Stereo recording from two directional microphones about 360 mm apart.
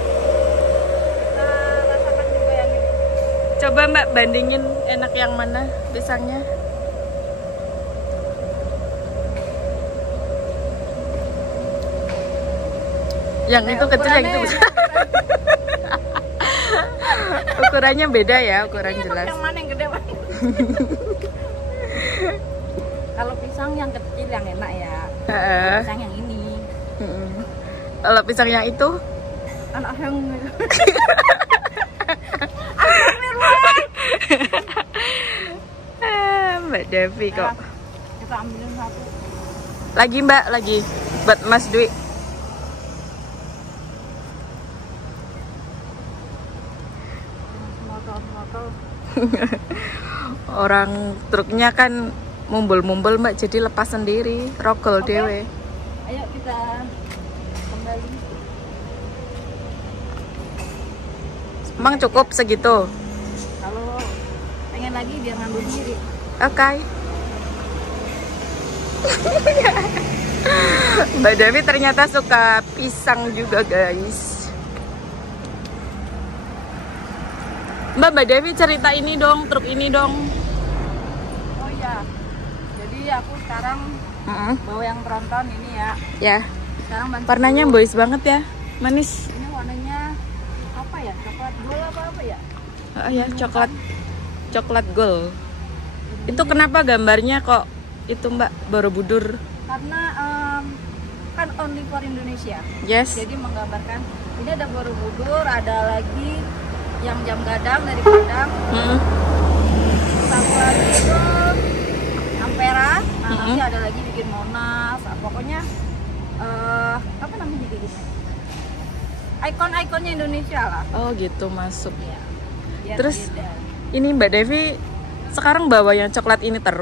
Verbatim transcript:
Nah, rasakan juga yang ini. Coba Mbak bandingin enak yang mana pisangnya. Yang nah, itu kecil, yang itu besar. Ukurannya beda ya, ukuran ini jelas. Yang mana yang gede banget? Kalau pisang yang kecil yang enak ya. Uh-uh. Pisang yang ini. Uh-uh. Kalau pisang yang itu? Anak yang Mbak Devi kok. Kita ambilin satu. Lagi Mbak, lagi buat Mas Dwi. Orang truknya kan mumbul-mumbul Mbak, jadi lepas sendiri, rogol okay. Dewe. Ayo kita kembali. Emang cukup segitu? Kalau pengen lagi biar ngambil sendiri. Oke. Okay. Mbak Dewi ternyata suka pisang juga guys. Mbak, Mbak Dewi cerita ini dong, truk ini dong. Oh iya, jadi aku sekarang uh-uh. bawa yang tronton ini ya. Ya. Sekarang warnanya boys banget ya, manis. Ini warnanya apa ya? Coklat gold apa apa ya? Oh ya, coklat, coklat gold. Jadi, itu kenapa gambarnya kok itu Mbak Borobudur? Karena um, kan only for Indonesia. Yes. Jadi menggambarkan ini ada Borobudur, ada lagi yang jam gadang dari Padang, mm-hmm. satu lagi itu Ampera, nah mm-hmm. nanti ada lagi bikin Monas, nah, pokoknya uh, apa namanya gitu, ikon-ikonnya Indonesia lah. Oh gitu masuk. Ya, terus beda. Ini Mbak Devi sekarang bawa yang coklat ini terus.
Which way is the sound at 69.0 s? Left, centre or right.
Centre.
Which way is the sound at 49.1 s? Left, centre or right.
Centre.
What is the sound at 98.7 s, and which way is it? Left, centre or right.
Speech, centre.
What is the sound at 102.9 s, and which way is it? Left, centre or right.
Speech, centre.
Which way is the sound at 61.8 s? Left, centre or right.
Centre.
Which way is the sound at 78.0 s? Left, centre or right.
Centre.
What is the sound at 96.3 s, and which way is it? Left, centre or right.
Speech, centre.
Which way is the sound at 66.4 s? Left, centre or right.
Centre.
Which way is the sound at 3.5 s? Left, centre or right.
Centre.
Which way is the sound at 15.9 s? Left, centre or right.
Centre.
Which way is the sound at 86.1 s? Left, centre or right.
Centre.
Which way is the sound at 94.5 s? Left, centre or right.
Centre.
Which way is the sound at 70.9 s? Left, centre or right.
Centre.